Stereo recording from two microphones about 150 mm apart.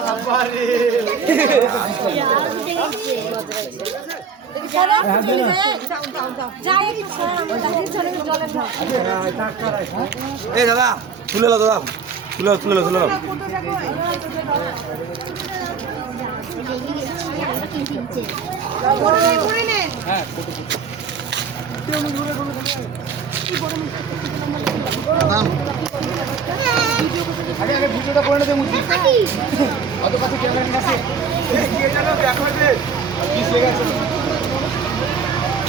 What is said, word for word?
এই দাদা তুলে লো দাদা তুলে তুলে তুলে আগে আগে ভিডিওটা করে দে মুছি অত কাছে ক্যামেরা নিয়ে আসে কি জানো দেখো যে কি লেগে আছে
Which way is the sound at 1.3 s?
10° right (ahead or behind).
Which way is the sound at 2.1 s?
40° right (ahead or behind).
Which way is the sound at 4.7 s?
35° right (ahead or behind).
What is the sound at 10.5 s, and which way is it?
Speech, 25° right (ahead or behind).